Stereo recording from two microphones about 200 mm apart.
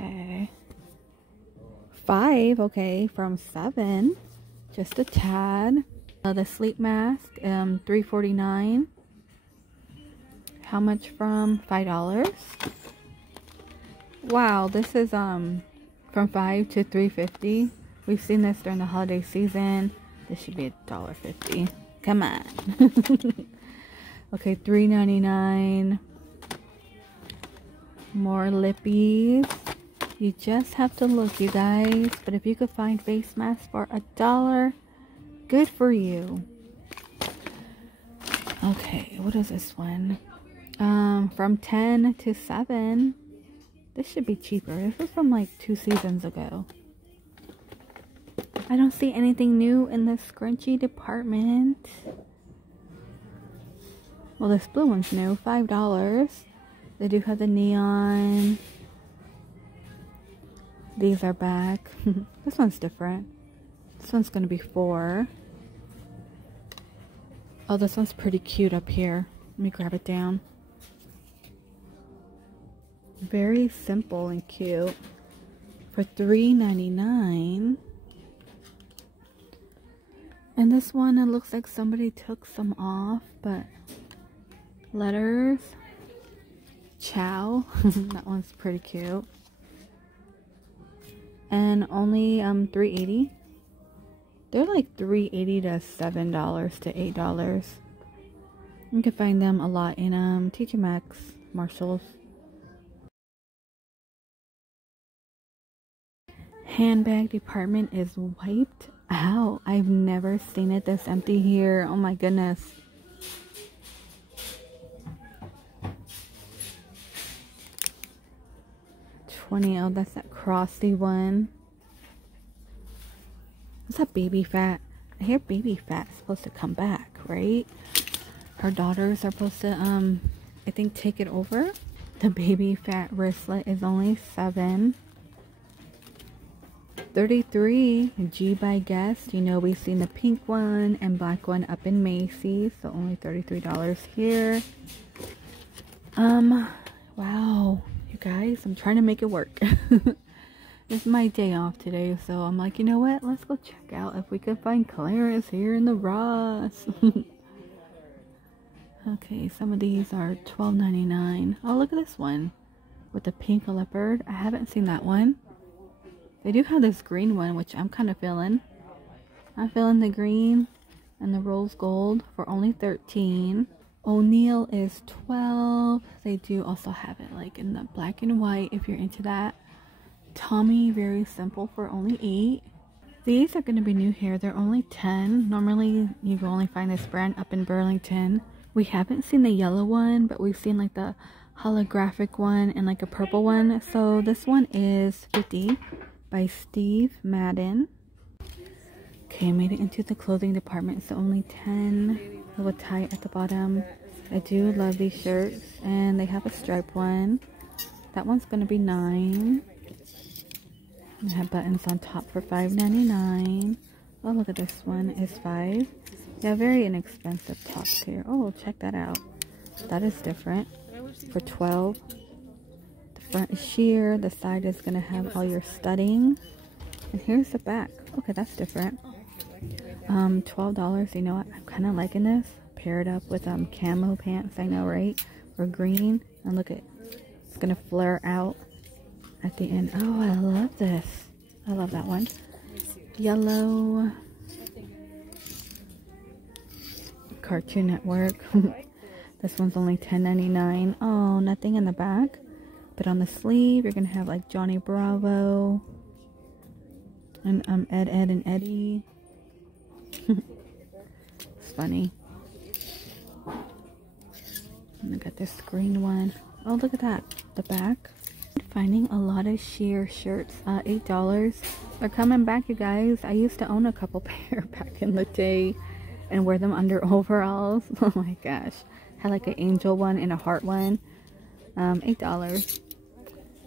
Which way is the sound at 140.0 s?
10° right (ahead or behind).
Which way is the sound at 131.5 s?
35° right (ahead or behind).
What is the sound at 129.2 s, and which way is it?
Speech, 35° right (ahead or behind).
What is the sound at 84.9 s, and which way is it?
Speech, 5° left (ahead or behind).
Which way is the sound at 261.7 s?
15° right (ahead or behind).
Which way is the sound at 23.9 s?
10° right (ahead or behind).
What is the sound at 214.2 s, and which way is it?
Speech, 10° right (ahead or behind).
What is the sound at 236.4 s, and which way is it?
Speech, 15° right (ahead or behind).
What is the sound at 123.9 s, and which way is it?
Speech, 20° right (ahead or behind).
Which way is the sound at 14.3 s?
15° right (ahead or behind).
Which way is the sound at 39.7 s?
15° right (ahead or behind).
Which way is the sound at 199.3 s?
10° right (ahead or behind).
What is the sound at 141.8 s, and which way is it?
Speech, 15° right (ahead or behind).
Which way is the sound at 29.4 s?
Centre (ahead or behind).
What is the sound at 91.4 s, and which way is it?
Speech, 15° right (ahead or behind).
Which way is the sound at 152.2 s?
30° right (ahead or behind).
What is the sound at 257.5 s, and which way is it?
Speech, 15° right (ahead or behind).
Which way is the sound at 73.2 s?
10° right (ahead or behind).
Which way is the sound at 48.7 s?
5° right (ahead or behind).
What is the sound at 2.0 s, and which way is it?
A woman's voice, 20° right (ahead or behind).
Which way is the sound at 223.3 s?
15° right (ahead or behind).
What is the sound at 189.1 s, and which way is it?
Speech, 10° right (ahead or behind).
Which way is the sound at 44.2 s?
10° right (ahead or behind).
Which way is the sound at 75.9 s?
20° right (ahead or behind).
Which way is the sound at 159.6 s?
30° right (ahead or behind).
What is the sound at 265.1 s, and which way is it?
Speech, 15° right (ahead or behind).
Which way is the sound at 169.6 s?
20° right (ahead or behind).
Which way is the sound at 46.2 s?
20° right (ahead or behind).